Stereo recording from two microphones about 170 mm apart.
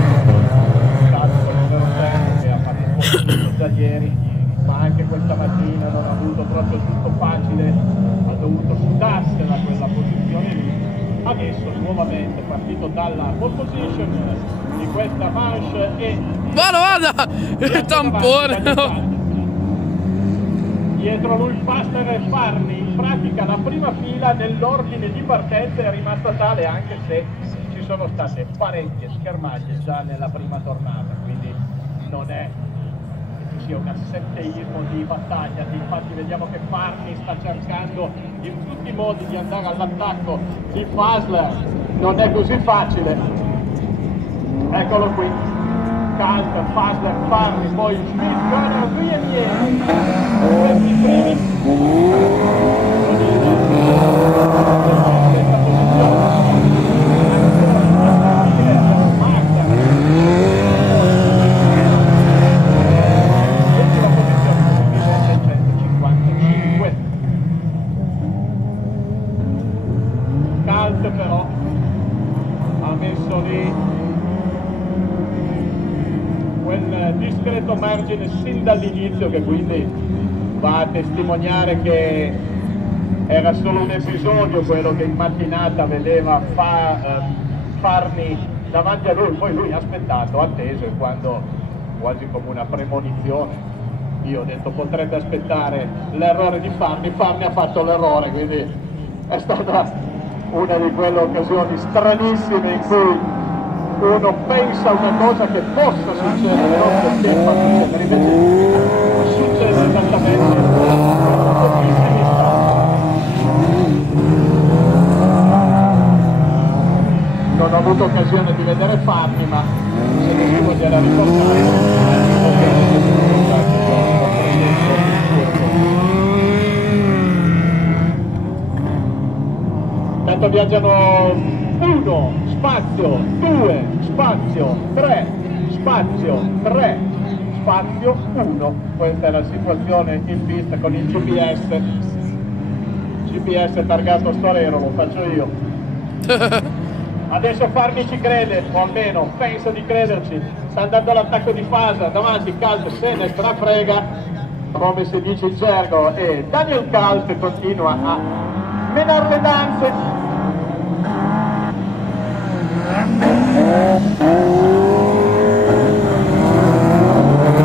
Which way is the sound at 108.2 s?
45° right (ahead or behind).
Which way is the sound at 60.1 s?
5° right (ahead or behind).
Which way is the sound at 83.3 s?
50° left (ahead or behind).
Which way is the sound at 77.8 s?
45° left (ahead or behind).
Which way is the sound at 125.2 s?
45° right (ahead or behind).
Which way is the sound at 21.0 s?
45° left (ahead or behind).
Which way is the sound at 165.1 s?
50° right (ahead or behind).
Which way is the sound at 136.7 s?
50° left (ahead or behind).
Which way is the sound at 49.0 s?
20° left (ahead or behind).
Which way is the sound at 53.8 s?
25° right (ahead or behind).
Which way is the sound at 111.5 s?
10° right (ahead or behind).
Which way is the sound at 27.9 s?
50° left (ahead or behind).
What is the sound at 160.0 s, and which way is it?
Music, 15° right (ahead or behind).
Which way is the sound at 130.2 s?
40° left (ahead or behind).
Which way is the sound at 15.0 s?
40° left (ahead or behind).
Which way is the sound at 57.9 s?
15° right (ahead or behind).